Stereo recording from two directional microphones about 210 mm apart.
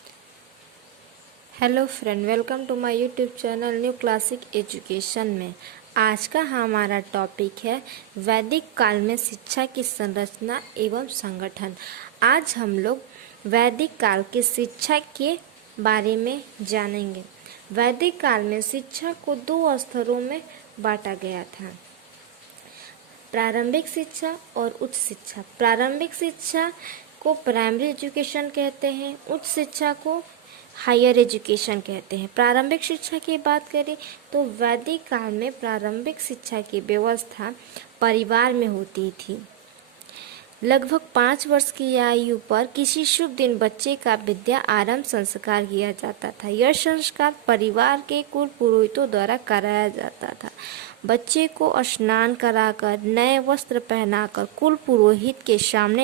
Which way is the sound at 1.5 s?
45° right (ahead or behind).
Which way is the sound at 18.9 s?
45° right (ahead or behind).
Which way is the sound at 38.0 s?
50° right (ahead or behind).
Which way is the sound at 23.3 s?
45° right (ahead or behind).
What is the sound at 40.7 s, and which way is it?
A woman's voice, 50° right (ahead or behind).